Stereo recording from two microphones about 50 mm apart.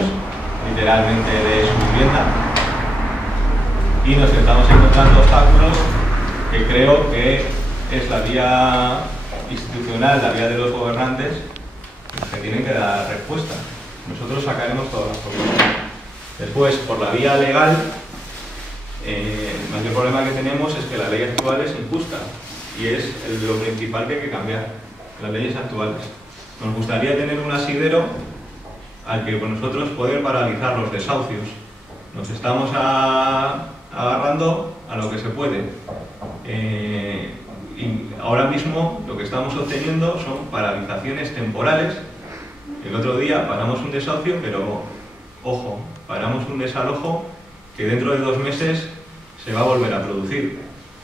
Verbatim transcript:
literalmente de su vivienda, y nos estamos encontrando obstáculos que creo que es la vía institucional, la vía de los gobernantes, los que tienen que dar respuesta. Nosotros sacaremos todas las soluciones. Después, por la vía legal, eh, el mayor problema que tenemos es que la ley actual es injusta y es el, lo principal que hay que cambiar, las leyes actuales. Nos gustaría tener un asidero al que con nosotros poder paralizar los desahucios. Nos estamos a, agarrando a lo que se puede. Eh, y ahora mismo lo que estamos obteniendo son paralizaciones temporales. El otro día paramos un desahucio, pero ojo, paramos un desalojo que dentro de dos meses se va a volver a producir.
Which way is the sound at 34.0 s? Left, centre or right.
Centre.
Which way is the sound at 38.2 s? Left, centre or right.
Centre.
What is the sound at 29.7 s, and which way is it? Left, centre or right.
A capella, centre.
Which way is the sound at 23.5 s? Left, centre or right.
Centre.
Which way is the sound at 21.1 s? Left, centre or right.
Centre.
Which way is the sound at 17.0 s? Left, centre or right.
Centre.